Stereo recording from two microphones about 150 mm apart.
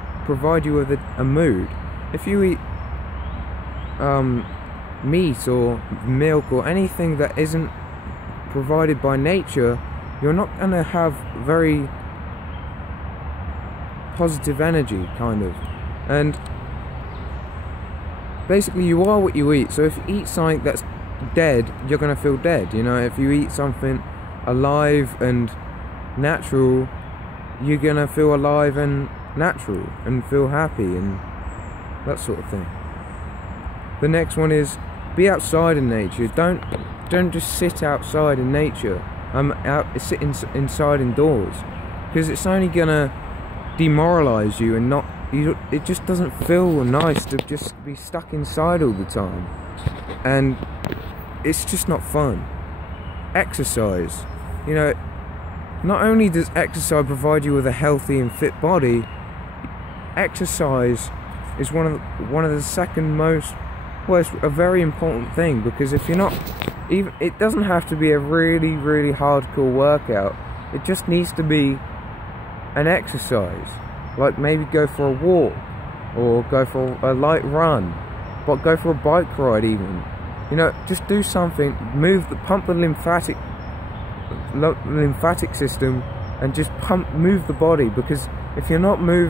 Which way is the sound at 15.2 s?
35° left (ahead or behind).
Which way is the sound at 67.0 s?
15° left (ahead or behind).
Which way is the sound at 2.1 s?
10° left (ahead or behind).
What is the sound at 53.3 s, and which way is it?
Speech, 10° left (ahead or behind).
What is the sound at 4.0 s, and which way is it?
Speech, 15° left (ahead or behind).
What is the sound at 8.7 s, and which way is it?
Speech, 20° left (ahead or behind).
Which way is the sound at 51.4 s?
15° left (ahead or behind).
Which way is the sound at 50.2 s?
20° left (ahead or behind).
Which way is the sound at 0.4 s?
15° left (ahead or behind).